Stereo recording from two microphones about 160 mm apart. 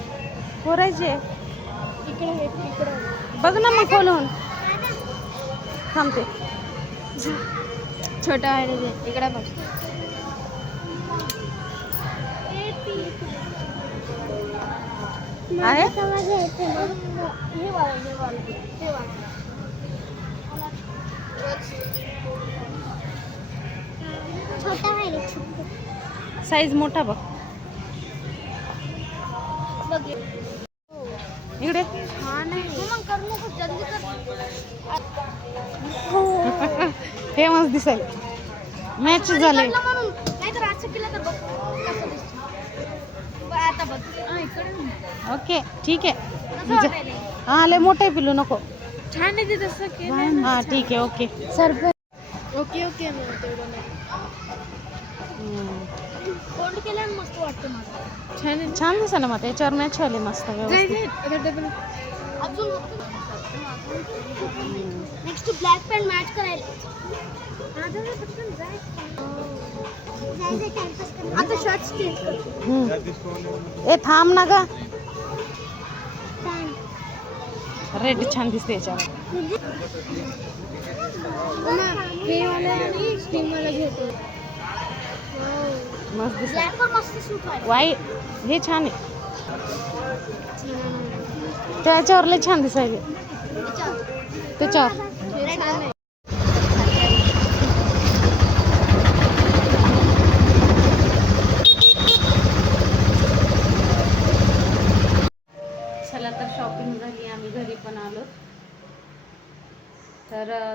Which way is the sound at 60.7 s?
90° left.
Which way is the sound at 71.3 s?
10° right (ahead or behind).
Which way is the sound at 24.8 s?
30° left (ahead or behind).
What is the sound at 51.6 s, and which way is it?
Speech, 35° left (ahead or behind).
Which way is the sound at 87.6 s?
10° left (ahead or behind).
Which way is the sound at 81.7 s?
60° right (ahead or behind).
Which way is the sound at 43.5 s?
5° left (ahead or behind).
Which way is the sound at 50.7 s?
10° left (ahead or behind).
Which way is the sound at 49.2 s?
65° left (ahead or behind).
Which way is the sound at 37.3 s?
10° left (ahead or behind).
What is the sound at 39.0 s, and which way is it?
Speech, 10° left (ahead or behind).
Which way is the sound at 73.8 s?
15° left (ahead or behind).